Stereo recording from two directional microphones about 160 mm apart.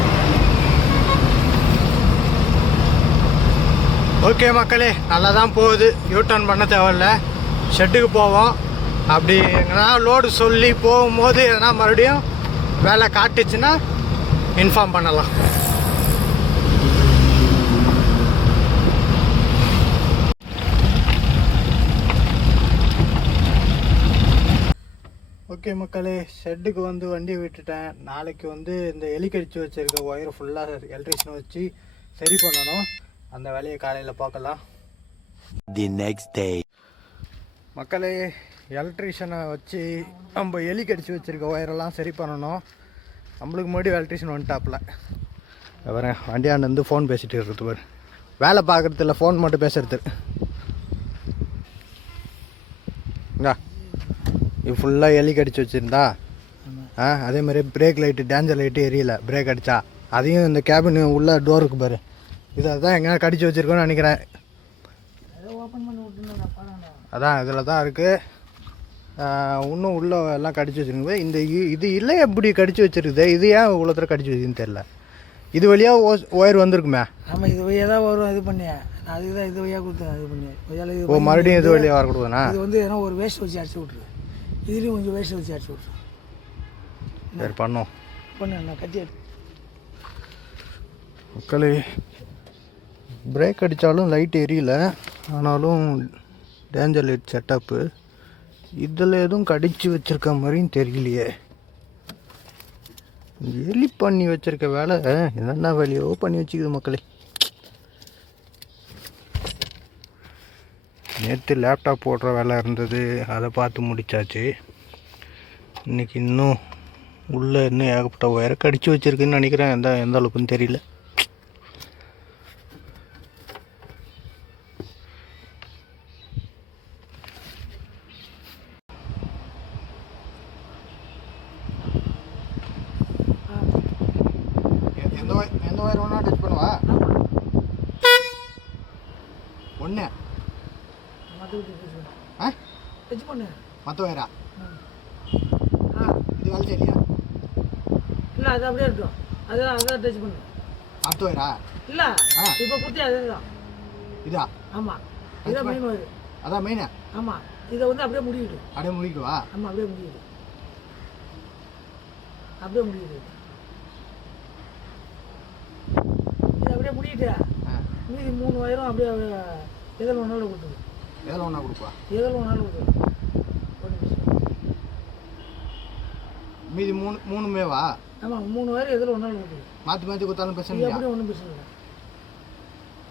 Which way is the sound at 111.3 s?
5° right (ahead or behind).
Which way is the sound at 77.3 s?
60° left (ahead or behind).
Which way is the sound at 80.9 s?
15° left (ahead or behind).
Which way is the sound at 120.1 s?
15° left (ahead or behind).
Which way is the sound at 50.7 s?
10° left (ahead or behind).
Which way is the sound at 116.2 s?
10° left (ahead or behind).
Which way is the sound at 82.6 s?
30° left (ahead or behind).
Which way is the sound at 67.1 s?
5° left (ahead or behind).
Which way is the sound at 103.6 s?
5° left (ahead or behind).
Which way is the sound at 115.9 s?
Centre (ahead or behind).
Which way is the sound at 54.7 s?
10° left (ahead or behind).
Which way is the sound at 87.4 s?
5° left (ahead or behind).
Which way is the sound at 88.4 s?
35° left (ahead or behind).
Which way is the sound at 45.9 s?
10° left (ahead or behind).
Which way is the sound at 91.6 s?
15° left (ahead or behind).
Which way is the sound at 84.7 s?
15° left (ahead or behind).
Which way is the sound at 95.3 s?
10° left (ahead or behind).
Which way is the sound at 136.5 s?
5° right (ahead or behind).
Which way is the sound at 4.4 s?
5° left (ahead or behind).